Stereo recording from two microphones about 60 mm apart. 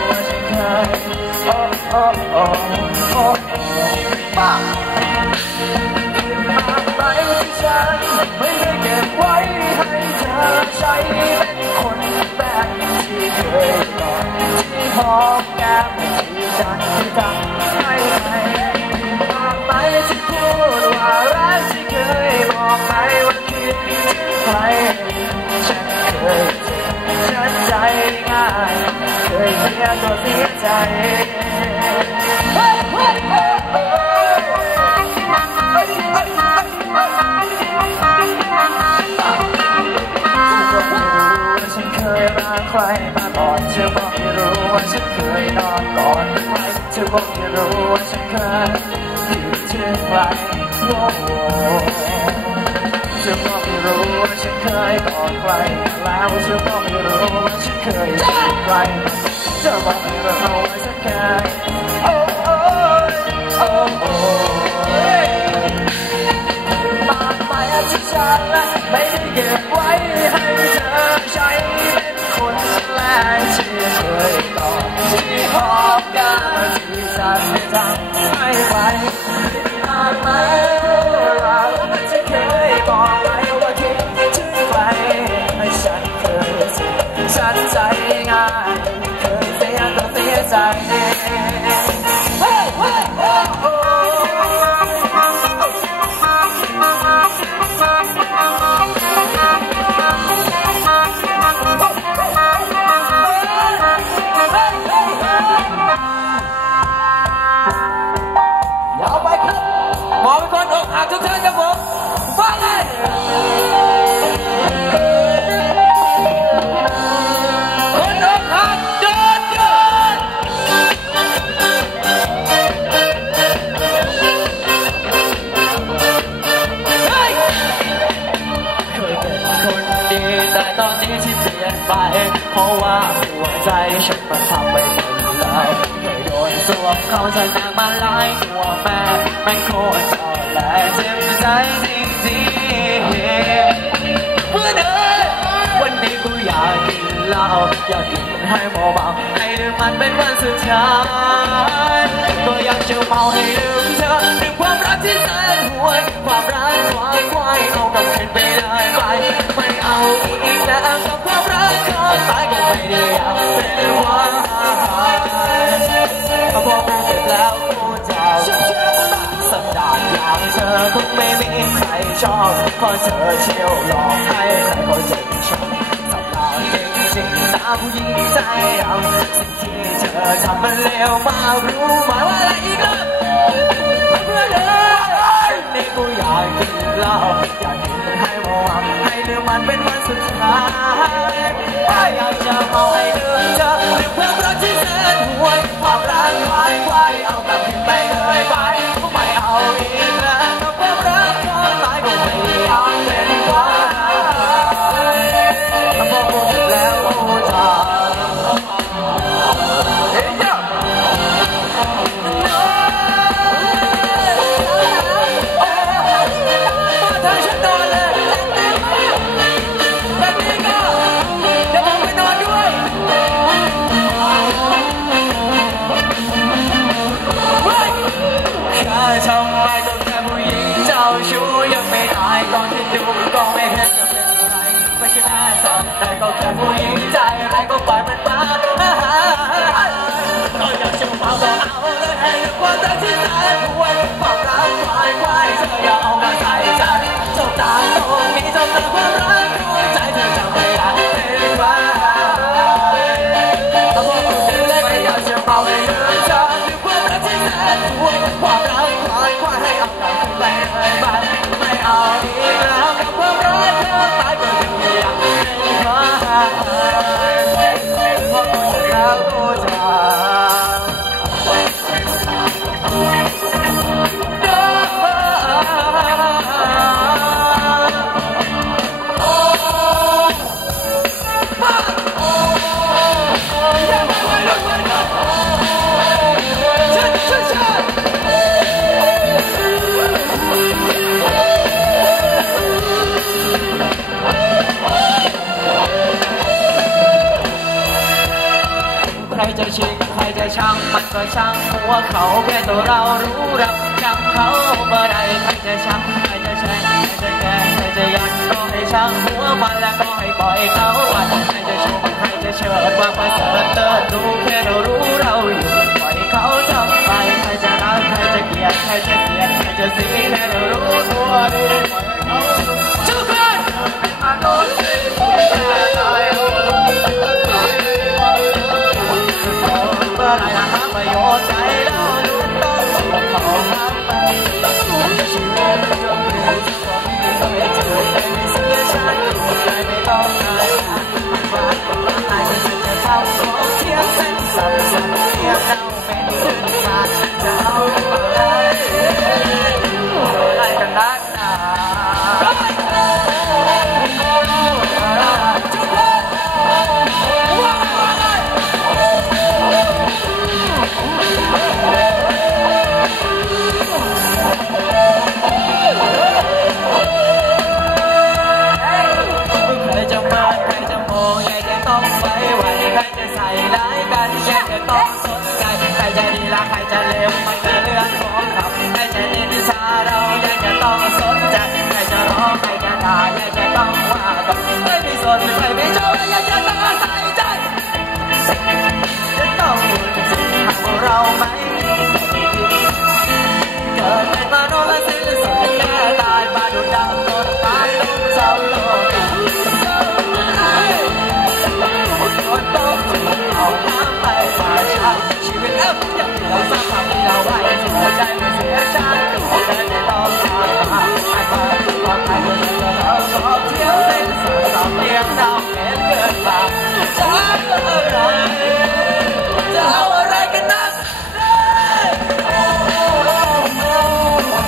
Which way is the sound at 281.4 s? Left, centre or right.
Right.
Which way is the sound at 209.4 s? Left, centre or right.
Right.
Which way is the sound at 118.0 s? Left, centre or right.
Right.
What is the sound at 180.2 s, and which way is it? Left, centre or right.
Music, right.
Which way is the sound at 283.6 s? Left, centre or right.
Right.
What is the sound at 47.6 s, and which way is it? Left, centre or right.
Music, right.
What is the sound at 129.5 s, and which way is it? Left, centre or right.
Music, right.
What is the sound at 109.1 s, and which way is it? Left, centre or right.
Music, right.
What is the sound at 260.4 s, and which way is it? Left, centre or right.
Music, right.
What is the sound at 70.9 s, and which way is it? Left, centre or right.
Music, right.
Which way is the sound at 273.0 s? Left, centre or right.
Right.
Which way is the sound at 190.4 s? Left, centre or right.
Right.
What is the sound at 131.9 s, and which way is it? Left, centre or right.
Music, right.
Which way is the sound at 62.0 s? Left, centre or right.
Right.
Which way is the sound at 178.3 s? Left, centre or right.
Right.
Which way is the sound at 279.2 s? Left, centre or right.
Right.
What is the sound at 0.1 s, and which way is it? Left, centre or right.
Music, right.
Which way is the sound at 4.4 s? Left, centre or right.
Right.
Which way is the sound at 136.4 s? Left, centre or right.
Right.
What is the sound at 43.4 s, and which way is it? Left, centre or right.
Music, right.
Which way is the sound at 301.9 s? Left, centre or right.
Right.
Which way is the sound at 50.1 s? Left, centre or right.
Right.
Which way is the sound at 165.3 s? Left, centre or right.
Right.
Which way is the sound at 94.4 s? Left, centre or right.
Right.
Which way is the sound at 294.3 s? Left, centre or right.
Right.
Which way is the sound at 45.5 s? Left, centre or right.
Right.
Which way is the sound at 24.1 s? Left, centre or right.
Right.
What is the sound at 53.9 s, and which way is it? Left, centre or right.
Music, right.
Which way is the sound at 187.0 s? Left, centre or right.
Right.